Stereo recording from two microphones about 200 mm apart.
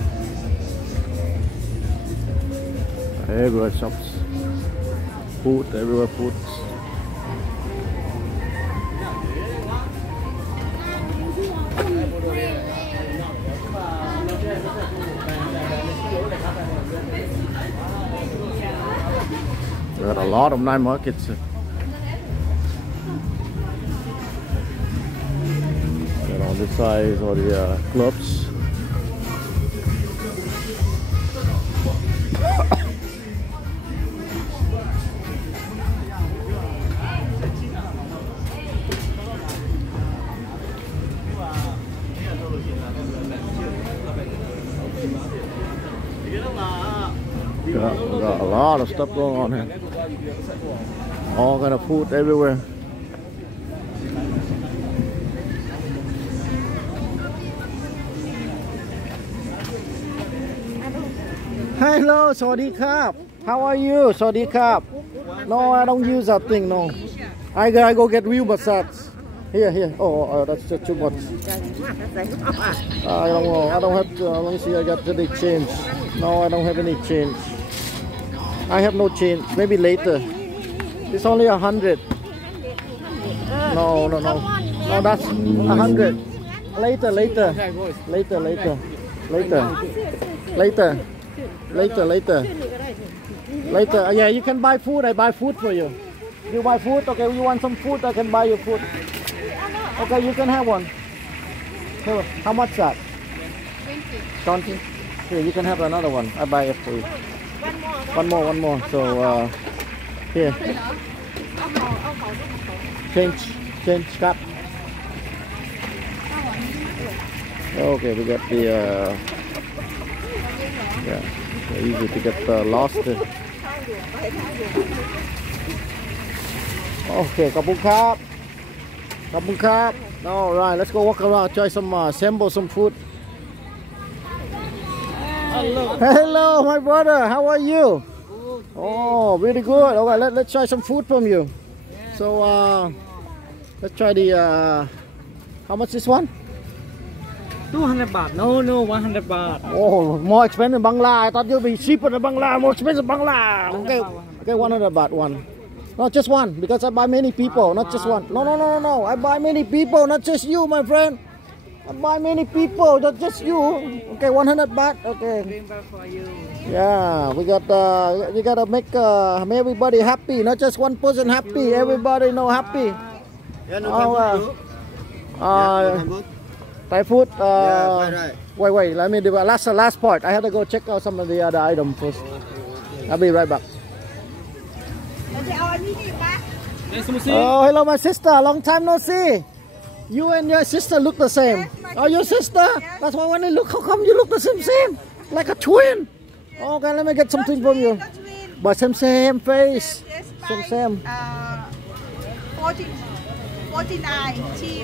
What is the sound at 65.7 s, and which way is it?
A man's voice, 10° right (ahead or behind).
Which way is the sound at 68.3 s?
20° right (ahead or behind).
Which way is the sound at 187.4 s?
Centre (ahead or behind).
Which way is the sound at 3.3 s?
15° right (ahead or behind).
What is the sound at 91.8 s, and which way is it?
Speech, 25° right (ahead or behind).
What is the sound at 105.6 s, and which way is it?
Speech, 15° right (ahead or behind).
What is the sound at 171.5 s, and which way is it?
Speech, 15° right (ahead or behind).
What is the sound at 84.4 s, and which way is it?
Vehicle, 20° right (ahead or behind).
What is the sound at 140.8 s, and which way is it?
Speech, 45° right (ahead or behind).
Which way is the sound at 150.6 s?
15° right (ahead or behind).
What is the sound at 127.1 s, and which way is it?
Speech, 15° right (ahead or behind).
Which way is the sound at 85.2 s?
20° right (ahead or behind).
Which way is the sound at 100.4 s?
10° right (ahead or behind).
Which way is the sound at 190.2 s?
35° right (ahead or behind).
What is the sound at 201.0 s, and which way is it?
Speech, 5° right (ahead or behind).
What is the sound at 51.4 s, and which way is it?
Speech, 25° right (ahead or behind).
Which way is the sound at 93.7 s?
20° right (ahead or behind).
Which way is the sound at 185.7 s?
40° left (ahead or behind).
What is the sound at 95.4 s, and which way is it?
Speech, 40° right (ahead or behind).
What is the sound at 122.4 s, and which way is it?
Speech, 5° left (ahead or behind).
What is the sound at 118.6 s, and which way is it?
Speech, 5° right (ahead or behind).